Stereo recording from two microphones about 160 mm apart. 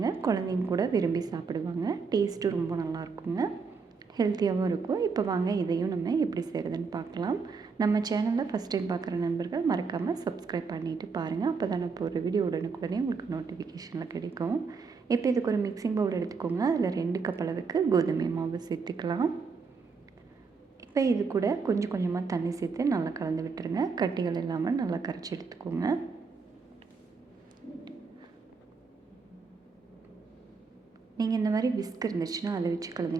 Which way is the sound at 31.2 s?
25° right (ahead or behind).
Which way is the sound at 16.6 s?
25° right (ahead or behind).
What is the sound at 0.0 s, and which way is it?
A woman's voice, 20° right (ahead or behind).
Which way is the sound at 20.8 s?
20° right (ahead or behind).